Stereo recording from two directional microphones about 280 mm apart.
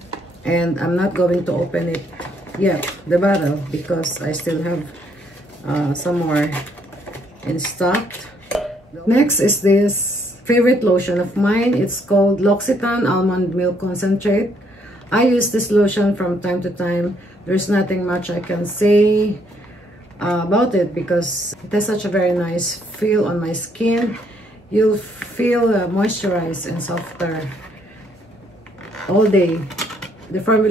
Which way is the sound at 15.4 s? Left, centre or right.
Centre.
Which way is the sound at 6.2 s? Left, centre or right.
Centre.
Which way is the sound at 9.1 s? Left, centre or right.
Centre.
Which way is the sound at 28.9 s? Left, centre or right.
Centre.